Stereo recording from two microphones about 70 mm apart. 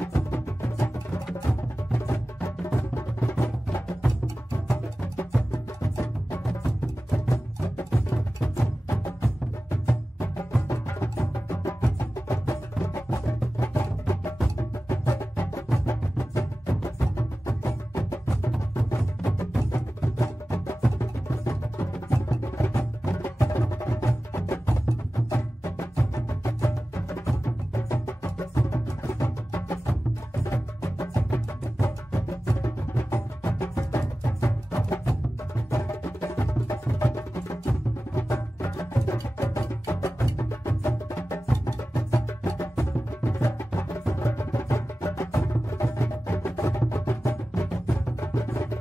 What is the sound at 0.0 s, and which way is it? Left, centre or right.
Music, left.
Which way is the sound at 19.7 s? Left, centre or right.
Left.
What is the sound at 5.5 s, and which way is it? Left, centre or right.
Music, left.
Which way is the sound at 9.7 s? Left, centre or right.
Left.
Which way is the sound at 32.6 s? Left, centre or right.
Left.